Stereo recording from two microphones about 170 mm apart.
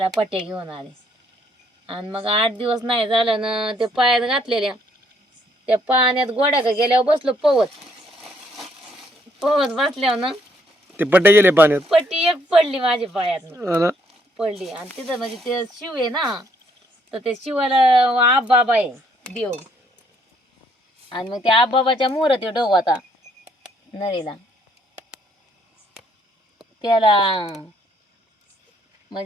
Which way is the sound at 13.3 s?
15° right (ahead or behind).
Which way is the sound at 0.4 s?
10° right (ahead or behind).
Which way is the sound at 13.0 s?
35° right (ahead or behind).